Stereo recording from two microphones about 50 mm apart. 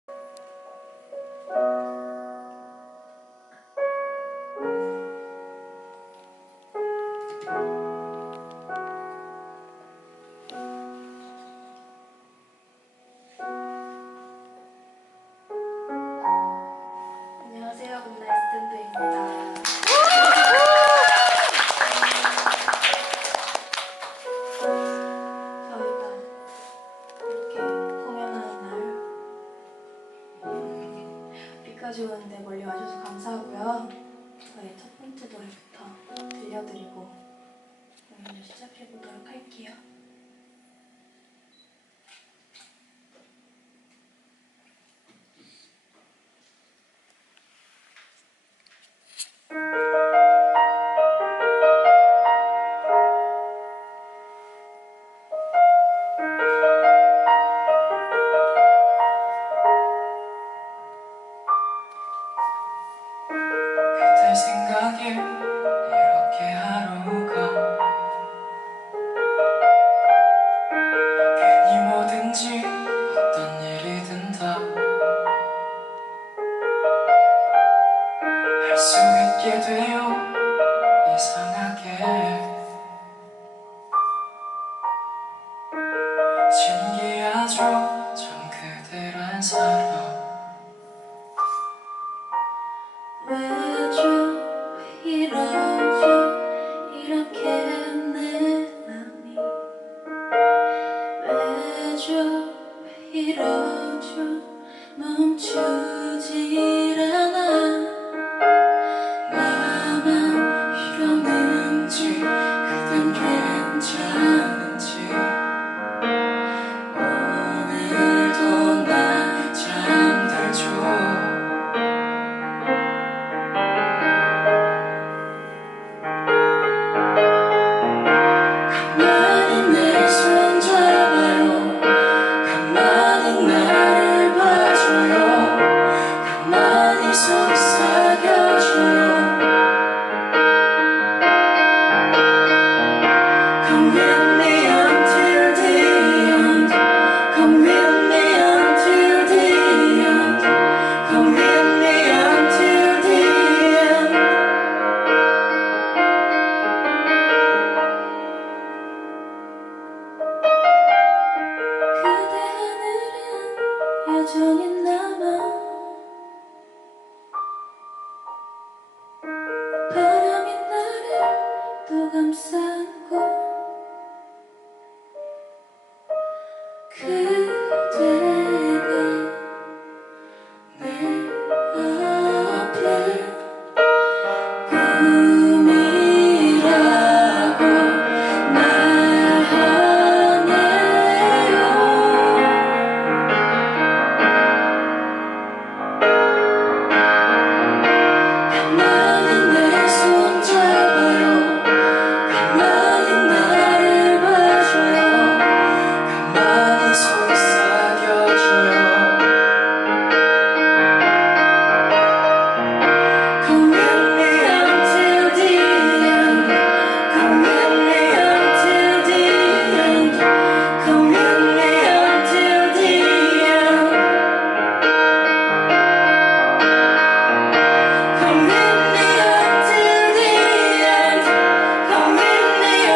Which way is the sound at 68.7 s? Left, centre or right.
Centre.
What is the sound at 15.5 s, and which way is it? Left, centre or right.
Music, right.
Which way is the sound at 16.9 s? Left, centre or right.
Centre.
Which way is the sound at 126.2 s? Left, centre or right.
Centre.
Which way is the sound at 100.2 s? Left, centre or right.
Centre.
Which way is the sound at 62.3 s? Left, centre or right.
Centre.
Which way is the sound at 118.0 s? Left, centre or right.
Centre.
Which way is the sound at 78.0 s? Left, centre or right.
Centre.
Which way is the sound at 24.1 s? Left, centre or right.
Centre.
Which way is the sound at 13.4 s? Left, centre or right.
Right.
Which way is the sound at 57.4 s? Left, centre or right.
Centre.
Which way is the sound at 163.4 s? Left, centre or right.
Centre.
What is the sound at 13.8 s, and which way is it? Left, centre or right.
Music, centre.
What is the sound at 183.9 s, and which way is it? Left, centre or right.
Music, centre.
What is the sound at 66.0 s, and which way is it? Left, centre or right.
Music, centre.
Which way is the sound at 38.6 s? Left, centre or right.
Centre.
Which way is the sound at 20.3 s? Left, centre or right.
Centre.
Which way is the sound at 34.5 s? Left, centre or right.
Centre.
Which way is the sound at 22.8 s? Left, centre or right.
Centre.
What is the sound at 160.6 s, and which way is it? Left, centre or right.
Music, centre.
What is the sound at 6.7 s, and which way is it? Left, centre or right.
Music, centre.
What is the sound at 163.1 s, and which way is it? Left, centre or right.
Music, centre.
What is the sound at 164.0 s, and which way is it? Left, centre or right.
Music, centre.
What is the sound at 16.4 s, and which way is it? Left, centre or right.
Music, right.